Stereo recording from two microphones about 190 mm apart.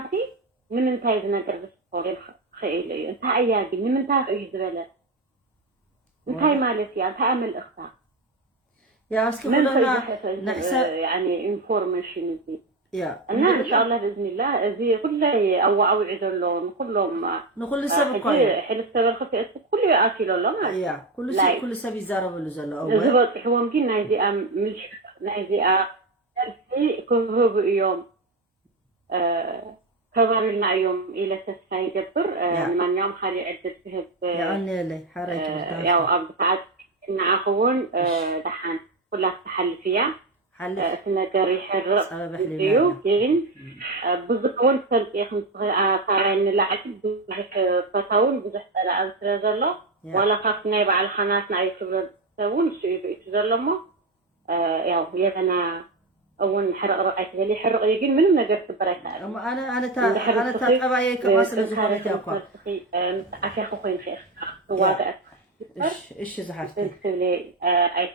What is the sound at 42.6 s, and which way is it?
Speech, 55° right (ahead or behind).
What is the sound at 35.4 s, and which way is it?
Speech, 55° right (ahead or behind).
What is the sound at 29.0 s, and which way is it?
Speech, 55° right (ahead or behind).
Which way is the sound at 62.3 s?
50° right (ahead or behind).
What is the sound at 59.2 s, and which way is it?
A woman's voice, centre (ahead or behind).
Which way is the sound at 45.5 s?
55° right (ahead or behind).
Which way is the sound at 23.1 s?
55° right (ahead or behind).